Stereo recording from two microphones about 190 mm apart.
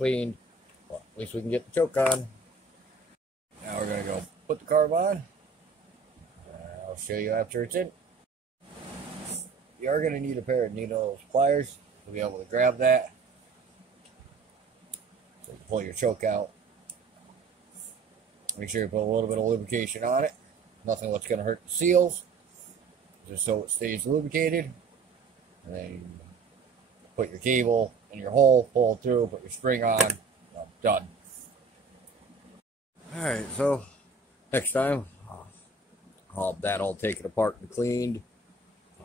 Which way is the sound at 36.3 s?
10° left (ahead or behind).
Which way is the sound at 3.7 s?
40° right (ahead or behind).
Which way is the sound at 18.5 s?
45° right (ahead or behind).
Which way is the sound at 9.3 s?
40° right (ahead or behind).